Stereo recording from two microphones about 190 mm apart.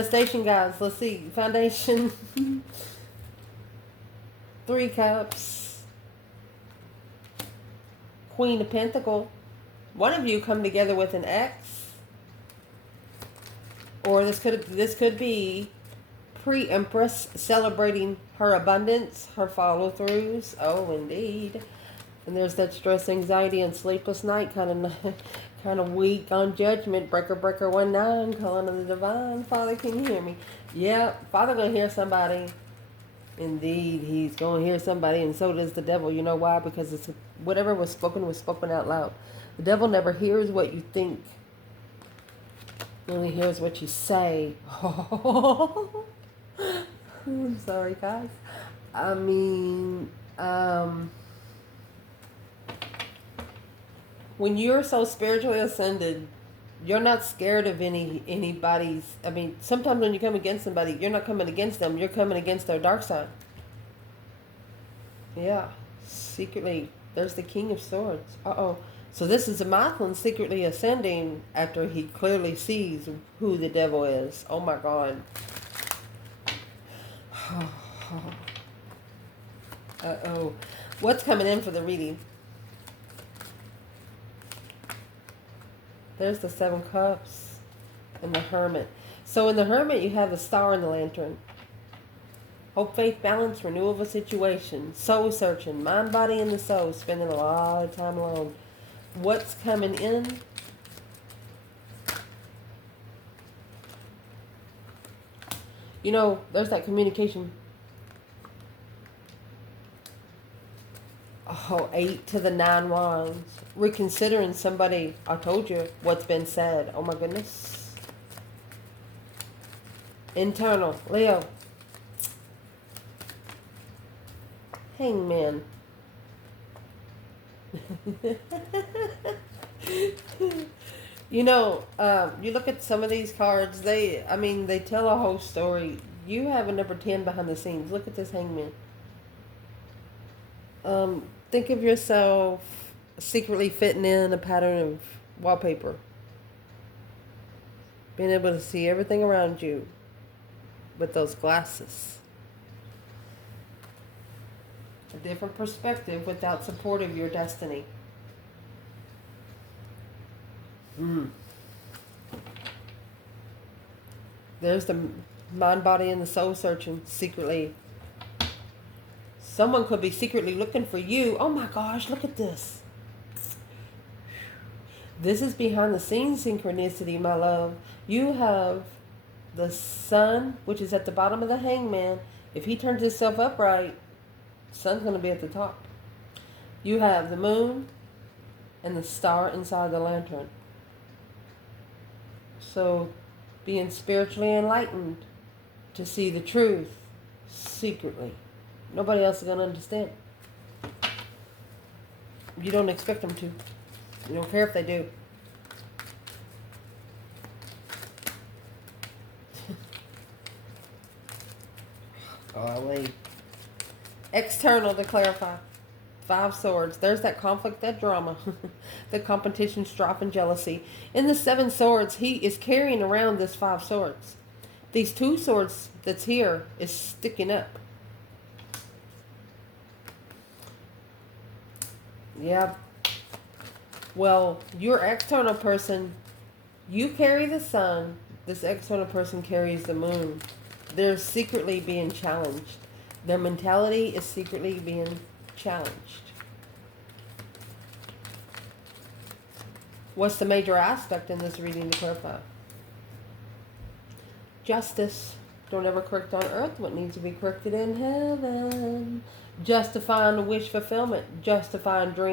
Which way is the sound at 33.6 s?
35° left (ahead or behind).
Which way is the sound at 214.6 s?
35° left (ahead or behind).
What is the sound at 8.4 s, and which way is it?
Speech, 35° left (ahead or behind).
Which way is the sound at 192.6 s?
30° left (ahead or behind).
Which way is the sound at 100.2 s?
20° left (ahead or behind).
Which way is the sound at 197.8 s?
30° left (ahead or behind).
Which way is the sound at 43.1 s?
30° left (ahead or behind).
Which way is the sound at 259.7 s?
30° left (ahead or behind).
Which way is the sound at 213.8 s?
20° left (ahead or behind).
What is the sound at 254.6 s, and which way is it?
A woman's voice, 35° left (ahead or behind).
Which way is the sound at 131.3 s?
35° left (ahead or behind).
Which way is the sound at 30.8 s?
35° left (ahead or behind).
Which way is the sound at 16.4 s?
35° left (ahead or behind).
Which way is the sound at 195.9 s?
30° left (ahead or behind).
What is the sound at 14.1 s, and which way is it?
Speech, 35° left (ahead or behind).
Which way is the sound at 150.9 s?
45° left (ahead or behind).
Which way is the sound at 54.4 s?
30° left (ahead or behind).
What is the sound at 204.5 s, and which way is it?
Speech, 40° left (ahead or behind).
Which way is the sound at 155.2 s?
35° left (ahead or behind).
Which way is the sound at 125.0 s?
35° left (ahead or behind).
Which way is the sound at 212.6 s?
45° left (ahead or behind).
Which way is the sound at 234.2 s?
35° left (ahead or behind).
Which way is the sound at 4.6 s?
35° left (ahead or behind).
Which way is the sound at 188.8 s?
30° left (ahead or behind).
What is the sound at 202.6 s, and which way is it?
Speech, 40° left (ahead or behind).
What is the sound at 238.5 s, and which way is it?
A woman's voice, 35° left (ahead or behind).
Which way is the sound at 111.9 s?
35° left (ahead or behind).